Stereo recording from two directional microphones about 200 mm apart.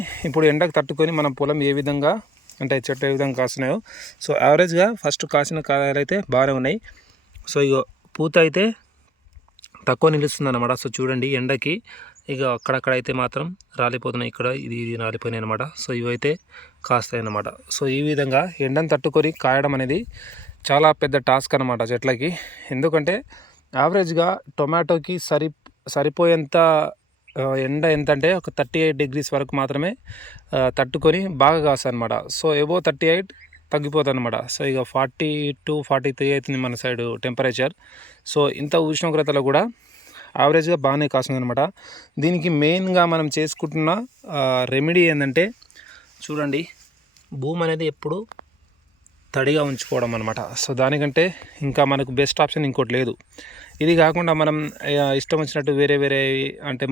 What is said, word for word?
ఇప్పుడు ఎండకు తట్టుకొని మన పొలం ఏ విధంగా అంటే చెట్టు ఏ విధంగా కాస్తున్నాయో. సో యావరేజ్గా ఫస్ట్ కాసిన కాయలు అయితే బాగానే ఉన్నాయి. సో ఇక పూత అయితే తక్కువ నిలుస్తుంది అనమాట. సో చూడండి ఎండకి ఇక అక్కడక్కడ అయితే మాత్రం రాలిపోతున్నాయి, ఇక్కడ ఇది ఇది రాలిపోయినాయి అనమాట. సో ఇవైతే కాస్తాయి అన్నమాట. సో ఈ విధంగా ఎండను తట్టుకొని కాయడం అనేది చాలా పెద్ద టాస్క్ అనమాట చెట్లకి. ఎందుకంటే యావరేజ్గా టొమాటోకి సరి సరిపోయేంత ఎండ ఎంత అంటే ఒక థర్టీ ఎయిట్ డిగ్రీస్ వరకు మాత్రమే తట్టుకొని బాగా కాస్తాయి అనమాట. సో ఎబో థర్టీ ఎయిట్ తగ్గిపోతుంది అనమాట. సో ఇక ఫార్టీ టు ఫార్టీ త్రీ అవుతుంది మన సైడ్ టెంపరేచర్. సో ఇంత ఉష్ణోగ్రతలో కూడా యావరేజ్గా బాగానే కాస్తుంది అనమాట. దీనికి మెయిన్గా మనం చేసుకుంటున్న రెమెడీ ఏంటంటే చూడండి, భూమి అనేది ఎప్పుడు తడిగా ఉంచుకోవడం అనమాట. సో దానికంటే ఇంకా మనకు బెస్ట్ ఆప్షన్ ఇంకోటి లేదు. ఇది కాకుండా మనం ఇష్టం వచ్చినట్టు వేరే వేరే అంటే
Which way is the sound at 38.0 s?
5° left (ahead or behind).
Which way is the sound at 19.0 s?
15° left (ahead or behind).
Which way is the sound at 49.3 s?
Centre (ahead or behind).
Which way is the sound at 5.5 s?
30° right (ahead or behind).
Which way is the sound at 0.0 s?
10° left (ahead or behind).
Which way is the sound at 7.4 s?
5° left (ahead or behind).